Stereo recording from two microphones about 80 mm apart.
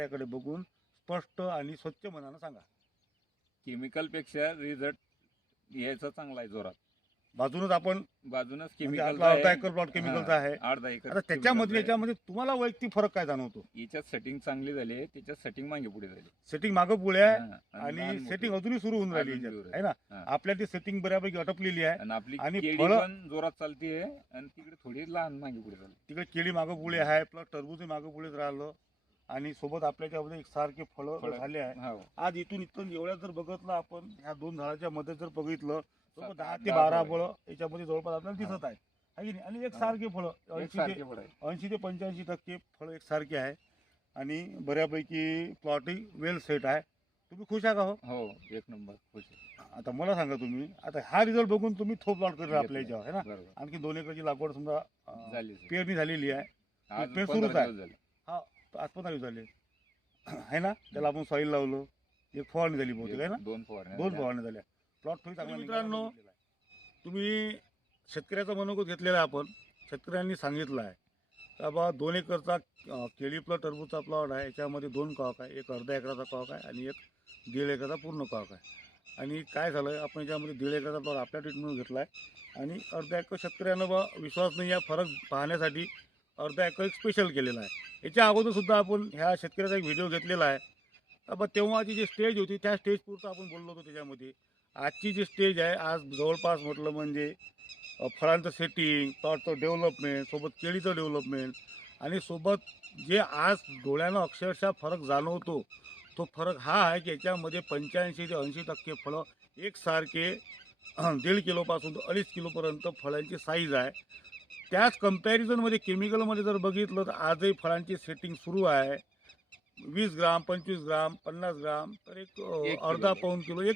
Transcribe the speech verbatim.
त्याकडे बघून स्पष्ट आणि स्वच्छ मनानं सांगा. केमिकलपेक्षा रिझल्ट यायचा चांगला आहे जोरात. बाजूनच आपण बाजूनच केमिकल अर्धा एकर प्लॉट केमिकलचा आहे, अर्धा एकर. आता त्याच्यामध्ये याच्यामध्ये तुम्हाला वैयक्तिक फरक काय जाणवतो? याच्यात सेटिंग चांगली झाली आहे, त्याच्यात सेटिंग मागे पुढे झाली. सेटिंग मागे पुढे आहे आणि सेटिंग अजूनही सुरू होऊन राहिली आहे ना. आपल्या ती सेटिंग बऱ्यापैकी अटपलेली आहे आणि फळं पण जोरात चालतीये आणि तिकडे थोडी लहान मागे पुढे झाली. तिकडे केळी मागे पुढे आहे, प्लस टरबूज मागे पुढेच राहिलं आणि सोबत आपल्याच्यामध्ये एक सारखे फळं झाले आहे. आज इथून इथून एवढ्या जर बघितलं आपण, ह्या दोन झाडाच्या मध्ये जर बघितलं तर दहा ते बारा फळं याच्यामध्ये जवळपास आपल्याला दिसत आहेत, आहे की नाही? आणि एक सारखे फळं ऐंशी ते ऐंशी ते पंच्याऐंशी टक्के फळं एक सारखे आहे आणि बऱ्यापैकी प्लॉटही वेल सेट आहे. तुम्ही खुश आहे का? हो, एक नंबर खुश आहे. आता मला सांगा तुम्ही, आता हा रिझल्ट बघून तुम्ही थोप प्लॉट करता आपल्या याच्यावर, आहे ना? आणखी दोन एकरची लागवड समजा पेरणी झालेली आहे, पेर सुरूच आहे. हा, आज पंधरा दिवस झाले आहे ना. त्याला आपण सॉईल लावलं, एक फवारणी झाली बहुतेक, आहे ना? दोन फवारणी दोन फवारणी झाल्या. प्लॉट थोडी चांगला. मित्रांनो, तुम्ही शेतकऱ्याचा मनोगत घेतलेला आहे. आपण शेतकऱ्यांनी सांगितलं आहे का बा दोन एकरचा केळी प्लस टरबूजचा प्लॉट आहे, याच्यामध्ये दोन कॉक आहे, एक अर्धा एकराचा कॉक आहे आणि एक दीड एकराचा पूर्ण कॉक आहे. आणि काय झालं, आपण याच्यामध्ये दीड एकराचा प्लॉट आपल्या ट्रीटमेंट घेतला आहे आणि अर्धा एकर शेतकऱ्यांना बा विश्वास नाही, या फरक पाहण्यासाठी अर्धा एकर एक स्पेशल केलेला आहे. याच्या अगोदरसुद्धा आपण ह्या शेतकऱ्याचा एक व्हिडिओ घेतलेला आहे. अब तेव्हाची जी स्टेज होती त्या स्टेज पुरतं आपण बोललो होतो त्याच्यामध्ये. आजची जी स्टेज आहे, आज जवळपास म्हटलं म्हणजे फळांचं सेटिंग, प्लॉटचं डेव्हलपमेंट, सोबत केळीचं डेव्हलपमेंट आणि सोबत जे आज डोळ्यानं अक्षरशः फरक जाणवतो तो फरक हा आहे की याच्यामध्ये पंच्याऐंशी ते ऐंशी टक्के फळं एकसारखे दीड किलोपासून अडीच किलोपर्यंत फळांची साईज आहे. त्याच कंपॅरिझनमध्ये केमिकलमध्ये जर बघितलं तर आजही फळांची सेटिंग सुरू आहे. वीस ग्राम, पंचवीस ग्राम, पन्नास ग्राम, तर एक अर्धा पाऊण किलो, एक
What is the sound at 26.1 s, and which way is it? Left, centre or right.
A man's voice, centre.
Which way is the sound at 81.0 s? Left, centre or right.
Left.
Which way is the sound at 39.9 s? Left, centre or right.
Centre.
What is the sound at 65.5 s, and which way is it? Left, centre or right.
A man's voice, centre.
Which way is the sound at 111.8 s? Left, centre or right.
Centre.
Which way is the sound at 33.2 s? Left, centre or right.
Centre.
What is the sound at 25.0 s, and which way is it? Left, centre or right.
A man's voice, left.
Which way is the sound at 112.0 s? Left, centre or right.
Left.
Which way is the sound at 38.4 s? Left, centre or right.
Centre.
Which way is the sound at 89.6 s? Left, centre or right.
Left.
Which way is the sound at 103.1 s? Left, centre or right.
Left.